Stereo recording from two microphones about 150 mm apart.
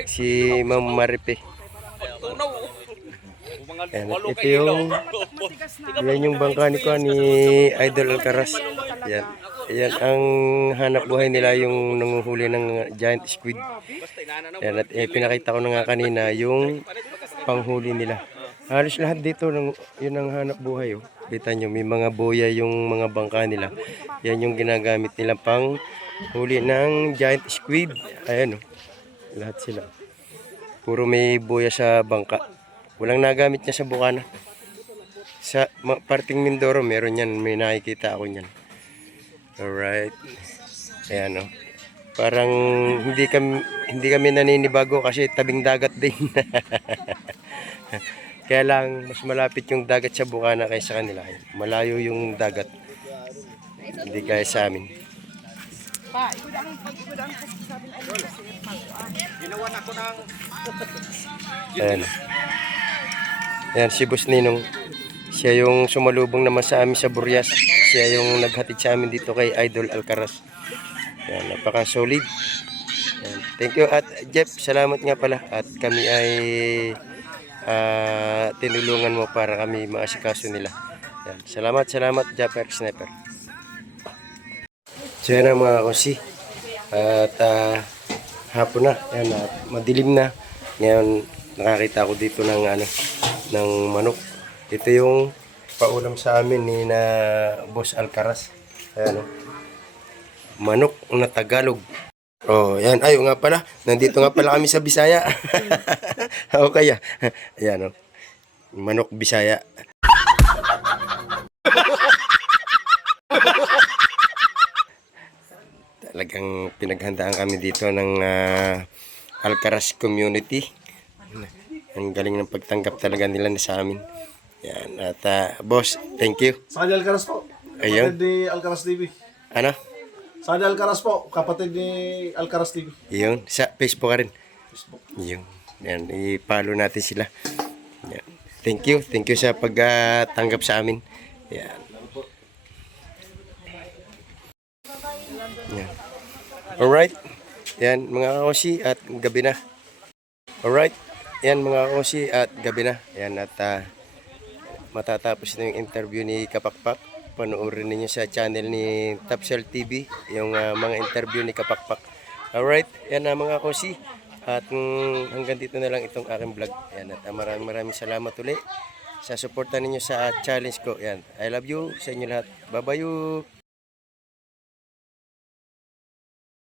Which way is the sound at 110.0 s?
5° left (ahead or behind).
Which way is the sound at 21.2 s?
10° right (ahead or behind).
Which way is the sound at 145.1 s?
30° right (ahead or behind).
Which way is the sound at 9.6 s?
10° right (ahead or behind).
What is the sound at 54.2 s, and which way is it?
Speech, 5° right (ahead or behind).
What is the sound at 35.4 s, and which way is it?
Speech, centre (ahead or behind).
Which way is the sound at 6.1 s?
5° left (ahead or behind).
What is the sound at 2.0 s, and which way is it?
Vehicle, 25° left (ahead or behind).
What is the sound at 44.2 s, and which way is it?
A man's voice, 5° right (ahead or behind).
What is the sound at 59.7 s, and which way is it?
Speech, 5° left (ahead or behind).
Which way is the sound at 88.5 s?
5° right (ahead or behind).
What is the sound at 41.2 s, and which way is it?
A man's voice, 5° right (ahead or behind).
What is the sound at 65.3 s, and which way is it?
A man's voice, 10° right (ahead or behind).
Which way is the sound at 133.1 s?
Centre (ahead or behind).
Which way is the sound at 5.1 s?
55° left (ahead or behind).